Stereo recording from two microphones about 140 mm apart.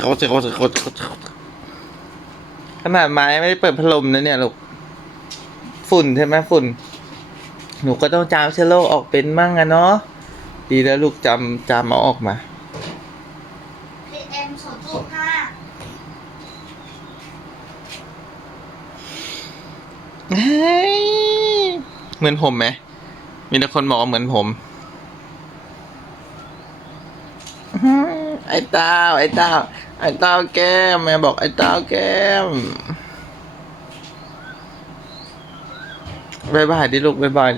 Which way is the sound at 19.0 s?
10° left (ahead or behind).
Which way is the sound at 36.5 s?
10° left (ahead or behind).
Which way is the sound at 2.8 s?
10° left (ahead or behind).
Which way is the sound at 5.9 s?
20° left (ahead or behind).